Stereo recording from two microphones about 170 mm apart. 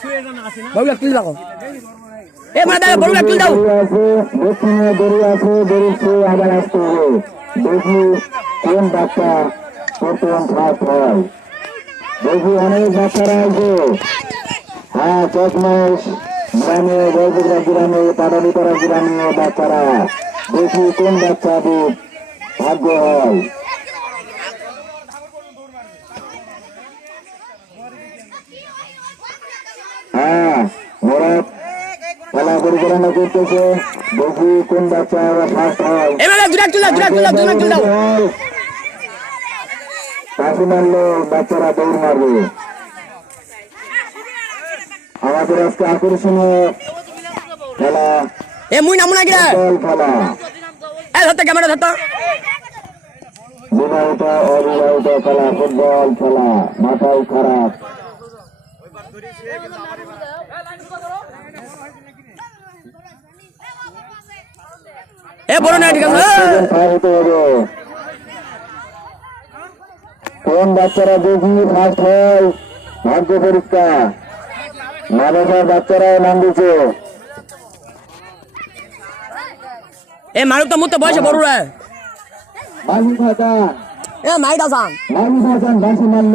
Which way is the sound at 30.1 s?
35° left (ahead or behind).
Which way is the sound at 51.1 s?
5° right (ahead or behind).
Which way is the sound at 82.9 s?
35° left (ahead or behind).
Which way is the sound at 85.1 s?
35° left (ahead or behind).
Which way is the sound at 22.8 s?
30° left (ahead or behind).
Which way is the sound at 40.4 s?
5° right (ahead or behind).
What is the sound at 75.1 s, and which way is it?
A man's voice, 45° left (ahead or behind).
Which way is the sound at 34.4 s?
20° left (ahead or behind).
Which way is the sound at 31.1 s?
50° left (ahead or behind).